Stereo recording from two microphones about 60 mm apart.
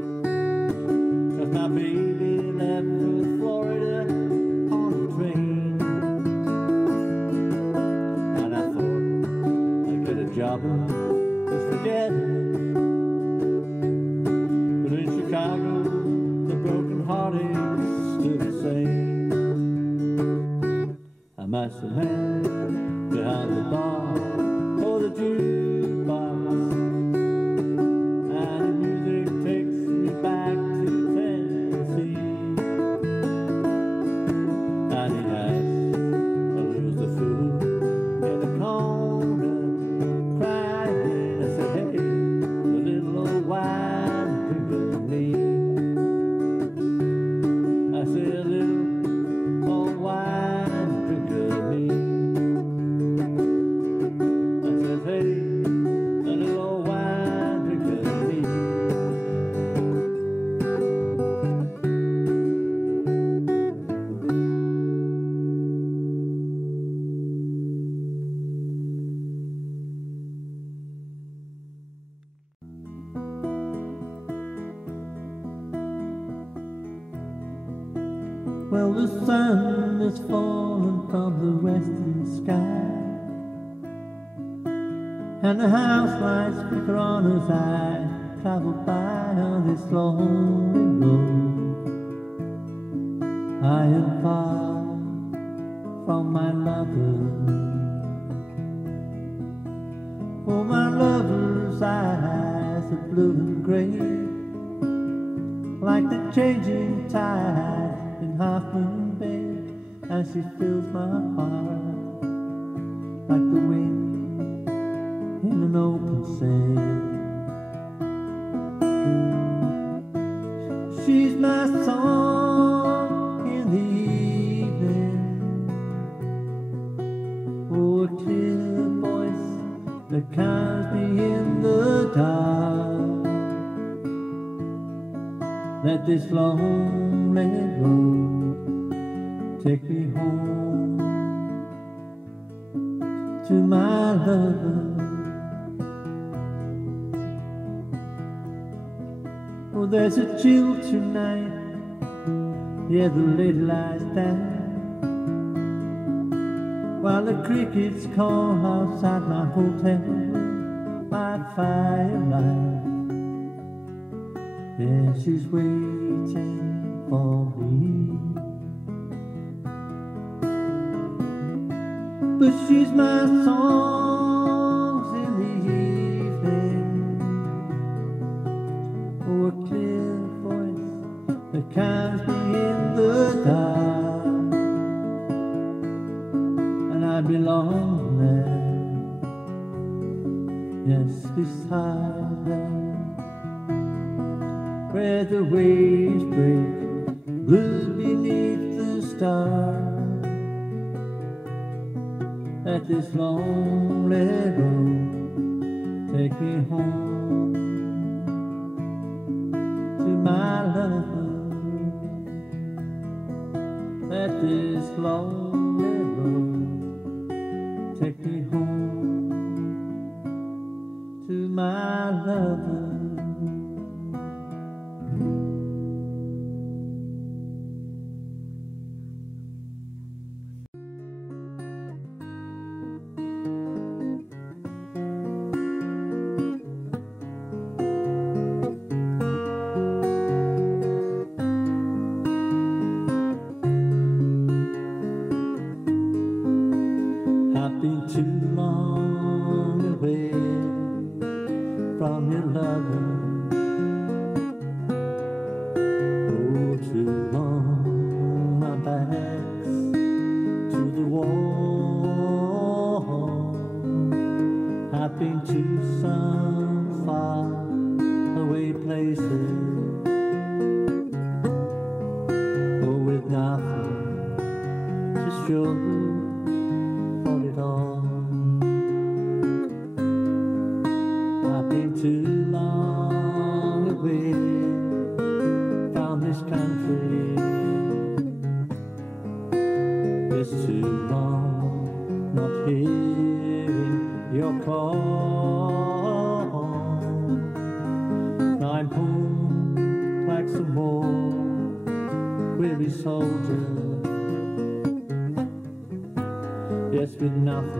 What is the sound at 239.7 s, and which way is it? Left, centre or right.
Music, left.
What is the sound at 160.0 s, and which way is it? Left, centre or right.
Music, centre.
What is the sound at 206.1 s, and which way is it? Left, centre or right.
Music, centre.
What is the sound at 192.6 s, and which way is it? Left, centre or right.
Music, centre.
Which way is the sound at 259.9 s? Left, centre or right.
Left.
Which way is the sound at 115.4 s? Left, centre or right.
Centre.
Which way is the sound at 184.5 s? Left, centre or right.
Left.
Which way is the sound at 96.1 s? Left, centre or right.
Centre.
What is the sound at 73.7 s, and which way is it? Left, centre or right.
Music, left.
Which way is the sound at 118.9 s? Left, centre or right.
Left.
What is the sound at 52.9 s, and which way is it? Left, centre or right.
Music, left.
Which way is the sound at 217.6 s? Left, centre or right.
Centre.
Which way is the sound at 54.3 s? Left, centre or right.
Left.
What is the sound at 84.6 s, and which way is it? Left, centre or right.
Music, left.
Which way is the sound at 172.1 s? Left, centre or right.
Centre.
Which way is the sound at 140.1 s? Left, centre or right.
Left.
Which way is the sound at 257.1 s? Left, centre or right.
Left.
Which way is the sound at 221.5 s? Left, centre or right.
Centre.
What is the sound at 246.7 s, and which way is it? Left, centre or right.
Music, left.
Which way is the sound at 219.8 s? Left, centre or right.
Centre.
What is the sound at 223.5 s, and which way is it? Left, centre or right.
Music, centre.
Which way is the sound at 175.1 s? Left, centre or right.
Centre.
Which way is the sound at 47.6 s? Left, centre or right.
Left.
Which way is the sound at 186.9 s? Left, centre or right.
Centre.